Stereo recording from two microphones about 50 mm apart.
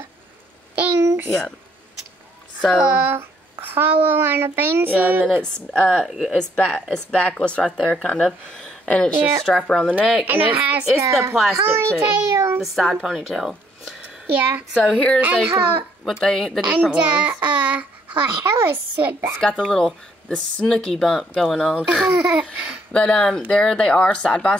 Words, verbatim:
things. Yeah. So. Uh, hollow and a benzene. Yeah, and then it's uh, its back, its backless right there, kind of, and it's yep. just strap around the neck, and, and it it's, has it's the, the plastic ponytail. too, the side ponytail. Yeah. So here's and a her, what they the different and, uh, ones. Uh, her hair is good back. It's got the little the snooky bump going on. But um, there they are side by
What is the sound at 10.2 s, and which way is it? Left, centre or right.
A woman's voice, right.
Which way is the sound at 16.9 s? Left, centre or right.
Right.